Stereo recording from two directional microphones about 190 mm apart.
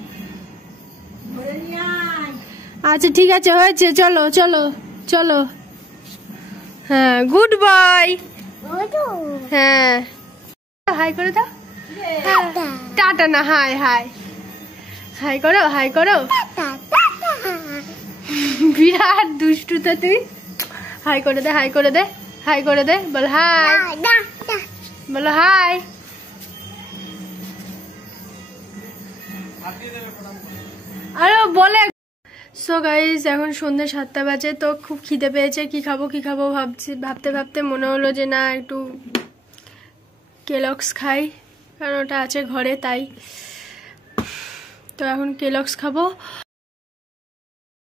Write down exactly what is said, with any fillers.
আচ্ছা ঠিক আছে, হয়েছে, চলো চলো চলো। হ্যাঁ, গুড বয়। হ্যাঁ, হাই করে দাও। টাটা না, হাই হাই হাই করো, হাই করো। বিরাট দুষ্টু তো তুই। হাই করে দে, হাই করে দে, হাই করে দে, বল হাই, বলো হাই। আরে বলে। সো গাইজ এখন সন্ধ্যে সাতটা বাজে, তো খুব খিদে পেয়েছে। কি খাবো কি খাবো ভাবছি, ভাবতে ভাবতে মনে হলো যে না একটু কেলগস খাই, কারণ ওটা আছে ঘরে, তাই। তো এখন কেলগস খাবো।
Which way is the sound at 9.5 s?
20° left (ahead or behind).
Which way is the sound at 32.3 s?
5° left (ahead or behind).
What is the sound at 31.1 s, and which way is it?
A woman's voice, 5° right (ahead or behind).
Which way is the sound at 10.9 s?
5° right (ahead or behind).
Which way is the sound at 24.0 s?
10° left (ahead or behind).